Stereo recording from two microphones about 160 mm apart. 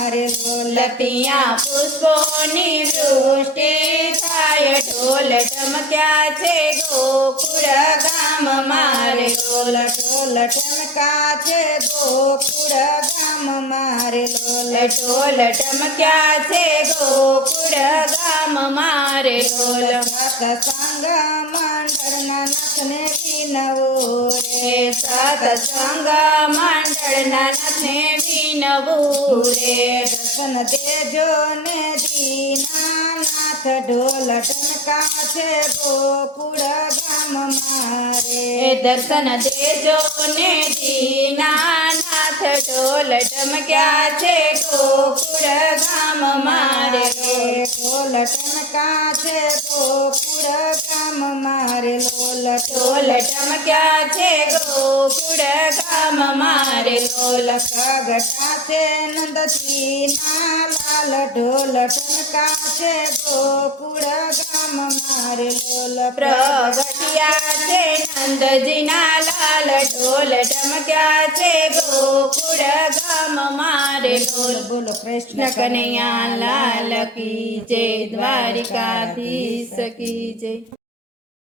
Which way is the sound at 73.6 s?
10° right (ahead or behind).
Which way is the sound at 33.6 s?
45° left (ahead or behind).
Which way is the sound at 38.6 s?
10° right (ahead or behind).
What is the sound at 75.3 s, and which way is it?
Music, 10° right (ahead or behind).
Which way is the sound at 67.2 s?
10° right (ahead or behind).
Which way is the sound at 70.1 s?
10° right (ahead or behind).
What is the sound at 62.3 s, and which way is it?
Music, 45° left (ahead or behind).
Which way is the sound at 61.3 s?
45° left (ahead or behind).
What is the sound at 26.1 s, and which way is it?
Speech, 10° right (ahead or behind).